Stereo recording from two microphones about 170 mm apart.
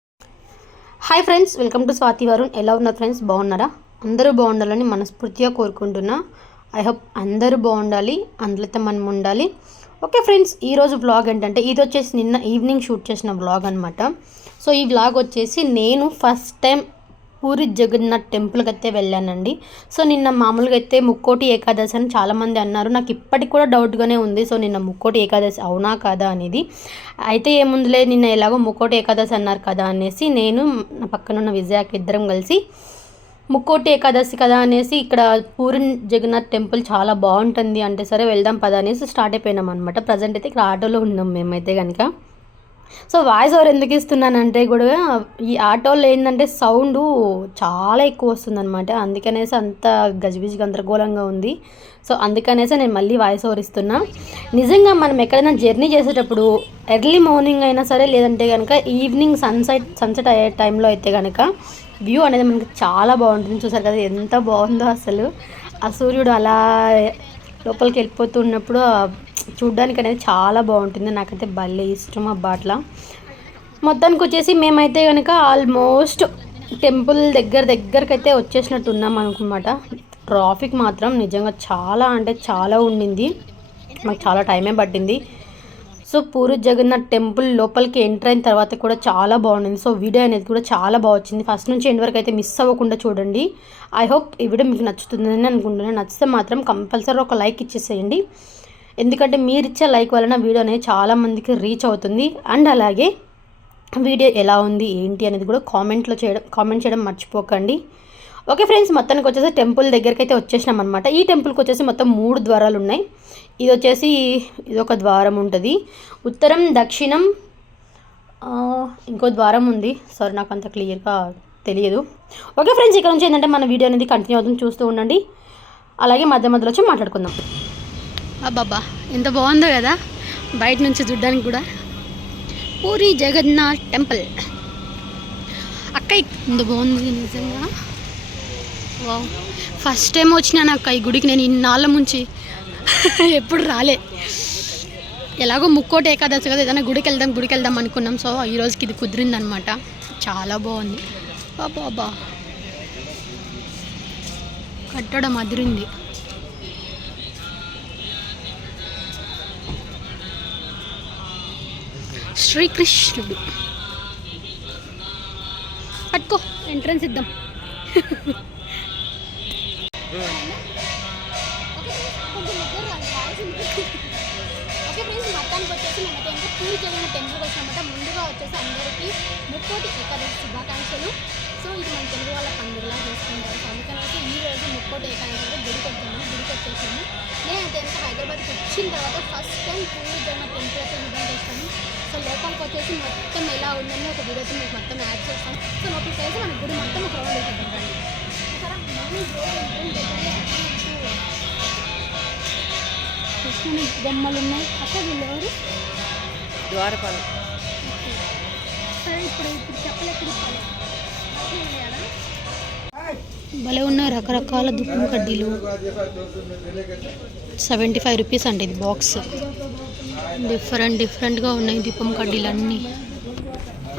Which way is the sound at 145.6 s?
25° right (ahead or behind).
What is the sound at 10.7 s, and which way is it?
A woman's voice, 10° left (ahead or behind).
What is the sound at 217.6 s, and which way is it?
Speech, 10° right (ahead or behind).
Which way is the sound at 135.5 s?
10° right (ahead or behind).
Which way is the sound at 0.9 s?
10° left (ahead or behind).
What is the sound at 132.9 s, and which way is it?
Speech, 10° right (ahead or behind).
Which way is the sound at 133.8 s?
15° right (ahead or behind).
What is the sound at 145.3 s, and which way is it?
Speech, centre (ahead or behind).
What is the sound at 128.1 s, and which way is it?
A woman's voice, 10° right (ahead or behind).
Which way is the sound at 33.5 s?
5° right (ahead or behind).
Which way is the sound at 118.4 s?
Centre (ahead or behind).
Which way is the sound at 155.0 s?
5° left (ahead or behind).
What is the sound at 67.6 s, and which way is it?
Speech, 5° left (ahead or behind).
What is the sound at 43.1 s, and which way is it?
A woman's voice, 5° left (ahead or behind).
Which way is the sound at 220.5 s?
15° right (ahead or behind).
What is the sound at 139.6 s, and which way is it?
Speech, centre (ahead or behind).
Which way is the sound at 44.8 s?
5° left (ahead or behind).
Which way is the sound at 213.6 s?
15° right (ahead or behind).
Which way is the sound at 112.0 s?
5° left (ahead or behind).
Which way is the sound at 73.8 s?
5° left (ahead or behind).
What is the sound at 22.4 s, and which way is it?
A woman's voice, centre (ahead or behind).